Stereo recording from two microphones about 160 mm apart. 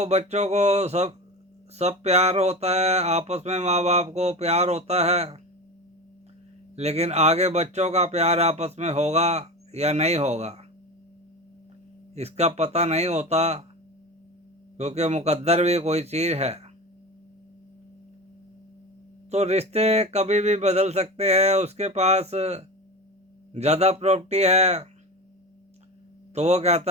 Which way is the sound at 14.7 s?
45° right (ahead or behind).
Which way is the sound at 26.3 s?
45° right (ahead or behind).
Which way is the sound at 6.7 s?
40° right (ahead or behind).